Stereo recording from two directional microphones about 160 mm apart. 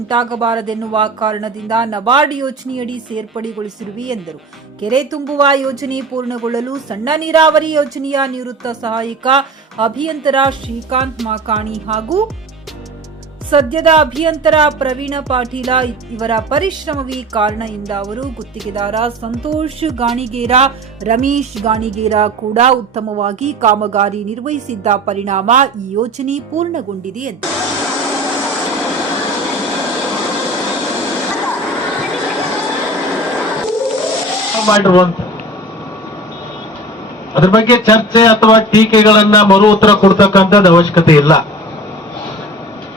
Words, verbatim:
ಉಂಟಾಗಬಾರದೆನ್ನುವ ಕಾರಣದಿಂದ ನಬಾರ್ಡ್ ಯೋಜನೆಯಡಿ ಸೇರ್ಪಡೆಗೊಳಿಸಿರುವೆ ಎಂದರು. ಕೆರೆ ತುಂಬುವ ಯೋಜನೆ ಪೂರ್ಣಗೊಳ್ಳಲು ಸಣ್ಣ ನೀರಾವರಿ ಯೋಜನೆಯ ನಿವೃತ್ತ ಸಹಾಯಕ ಅಭಿಯಂತರ ಶ್ರೀಕಾಂತ್ ಮಾಕಾಣಿ ಹಾಗೂ ಸದ್ಯದ ಅಭಿಯಂತರ ಪ್ರವೀಣ ಪಾಟೀಲ ಇವರ ಪರಿಶ್ರಮವೇ ಕಾರಣ ಎಂದ ಅವರು, ಗುತ್ತಿಗೆದಾರ ಸಂತೋಷ್ ಗಾಣಿಗೇರ, ರಮೇಶ್ ಗಾಣಿಗೇರ ಕೂಡ ಉತ್ತಮವಾಗಿ ಕಾಮಗಾರಿ ನಿರ್ವಹಿಸಿದ್ದ ಪರಿಣಾಮ ಈ ಯೋಜನೆ ಪೂರ್ಣಗೊಂಡಿದೆ ಎಂದರು. ಅದ್ರ ಬಗ್ಗೆ ಚರ್ಚೆ ಅಥವಾ ಟೀಕೆಗಳನ್ನ ಮರು ಉತ್ತರ ಕೊಡ್ತಕ್ಕಂಥದ್ದು ಅವಶ್ಯಕತೆ ಇಲ್ಲ.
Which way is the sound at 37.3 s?
25° left (ahead or behind).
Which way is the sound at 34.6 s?
25° left (ahead or behind).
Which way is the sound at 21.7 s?
40° right (ahead or behind).